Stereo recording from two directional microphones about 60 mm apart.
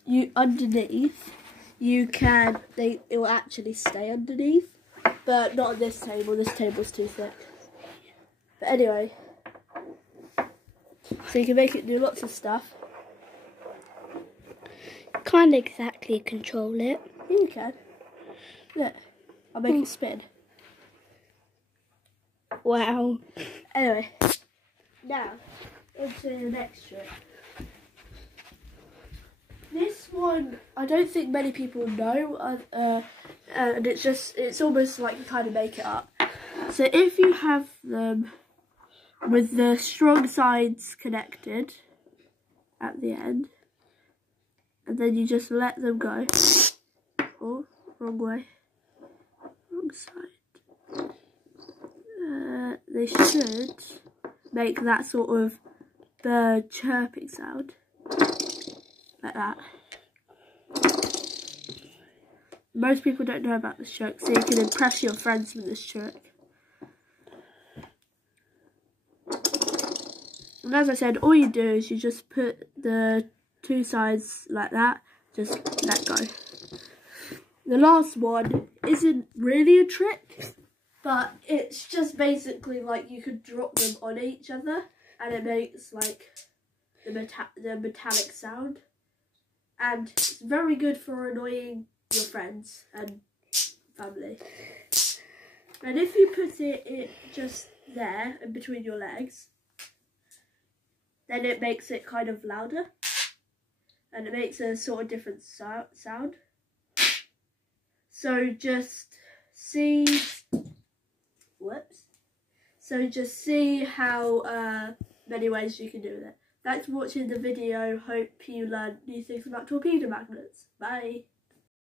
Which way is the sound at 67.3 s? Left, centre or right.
Centre.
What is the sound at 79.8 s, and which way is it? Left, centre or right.
Speech, centre.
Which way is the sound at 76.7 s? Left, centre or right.
Centre.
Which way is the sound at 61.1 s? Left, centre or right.
Centre.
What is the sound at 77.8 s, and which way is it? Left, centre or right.
Speech, centre.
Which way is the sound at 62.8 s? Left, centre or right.
Right.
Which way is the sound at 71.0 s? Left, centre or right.
Centre.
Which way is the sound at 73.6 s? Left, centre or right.
Right.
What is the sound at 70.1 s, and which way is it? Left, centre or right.
Purr, right.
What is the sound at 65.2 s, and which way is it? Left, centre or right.
Speech, right.